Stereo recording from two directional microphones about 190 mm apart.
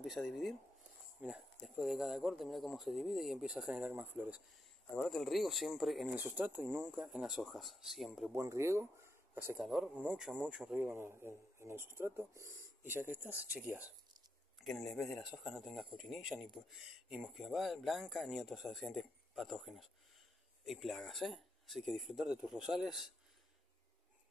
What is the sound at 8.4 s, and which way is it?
A man's voice, 15° right (ahead or behind).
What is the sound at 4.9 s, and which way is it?
Speech, centre (ahead or behind).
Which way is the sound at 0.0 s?
Centre (ahead or behind).